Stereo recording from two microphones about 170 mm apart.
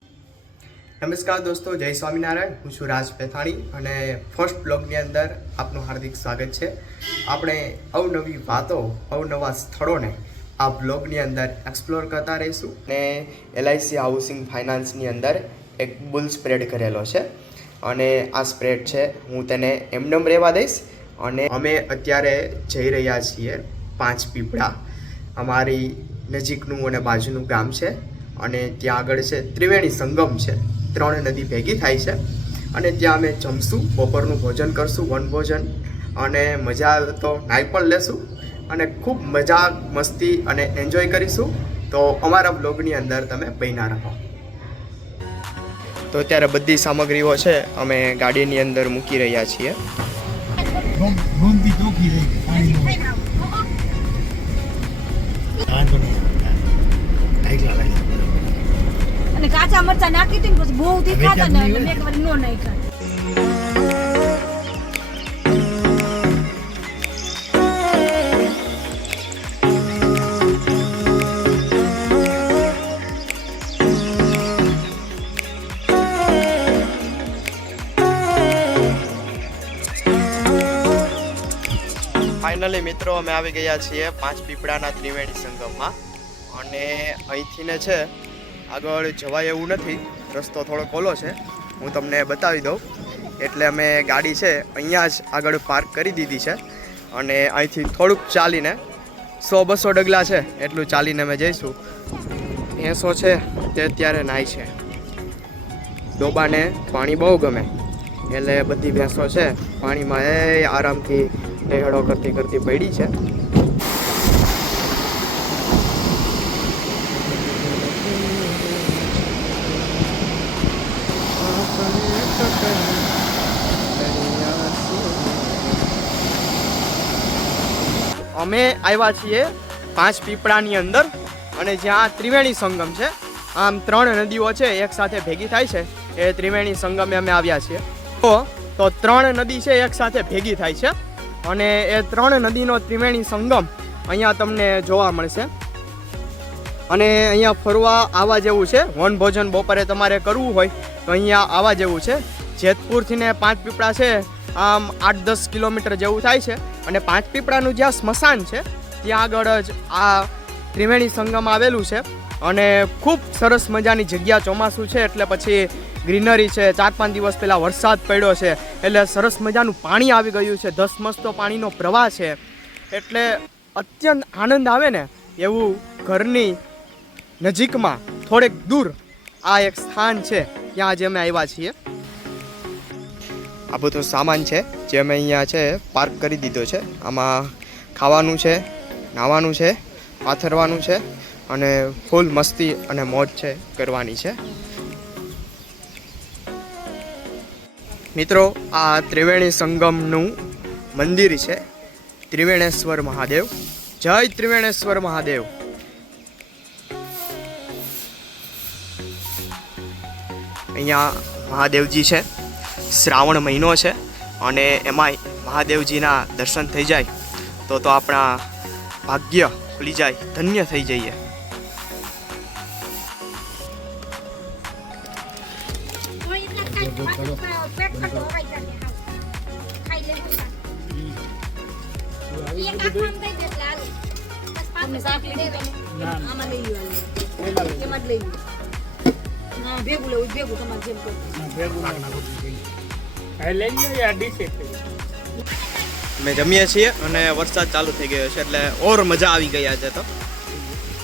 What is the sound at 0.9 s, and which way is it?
A man's voice, 10° left (ahead or behind).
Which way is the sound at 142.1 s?
15° right (ahead or behind).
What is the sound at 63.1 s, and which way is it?
Music, centre (ahead or behind).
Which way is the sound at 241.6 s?
Centre (ahead or behind).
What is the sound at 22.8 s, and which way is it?
A man's voice, 5° left (ahead or behind).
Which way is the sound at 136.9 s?
Centre (ahead or behind).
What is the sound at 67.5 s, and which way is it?
Music, centre (ahead or behind).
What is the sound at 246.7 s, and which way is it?
Speech, 5° right (ahead or behind).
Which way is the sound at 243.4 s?
Centre (ahead or behind).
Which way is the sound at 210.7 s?
10° left (ahead or behind).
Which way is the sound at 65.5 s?
Centre (ahead or behind).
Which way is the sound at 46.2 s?
5° left (ahead or behind).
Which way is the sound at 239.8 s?
15° left (ahead or behind).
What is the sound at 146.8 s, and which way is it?
Speech, 10° left (ahead or behind).